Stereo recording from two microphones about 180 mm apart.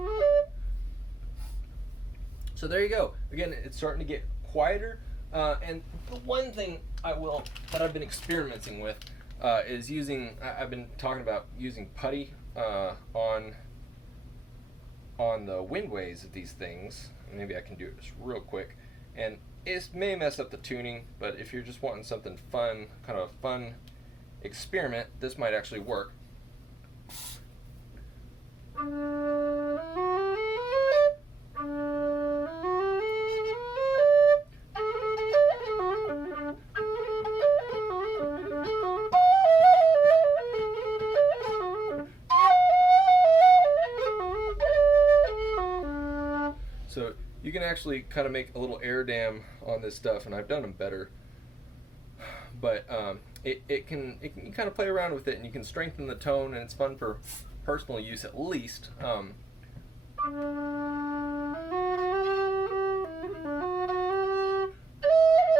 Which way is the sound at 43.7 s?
10° left (ahead or behind).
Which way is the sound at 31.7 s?
15° right (ahead or behind).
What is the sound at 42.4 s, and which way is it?
Flute, 5° left (ahead or behind).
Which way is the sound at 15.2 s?
5° left (ahead or behind).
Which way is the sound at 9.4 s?
5° left (ahead or behind).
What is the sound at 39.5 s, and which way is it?
Flute, 10° right (ahead or behind).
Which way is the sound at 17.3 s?
5° left (ahead or behind).